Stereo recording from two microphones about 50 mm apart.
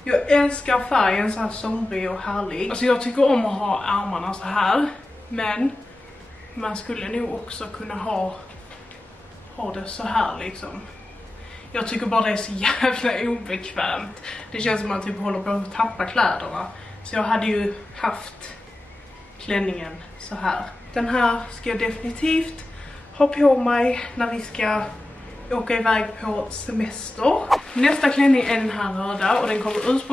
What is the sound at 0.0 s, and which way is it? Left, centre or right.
Speech, centre.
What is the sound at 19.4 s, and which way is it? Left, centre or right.
Speech, centre.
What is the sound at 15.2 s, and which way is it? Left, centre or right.
Speech, centre.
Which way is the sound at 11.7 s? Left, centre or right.
Centre.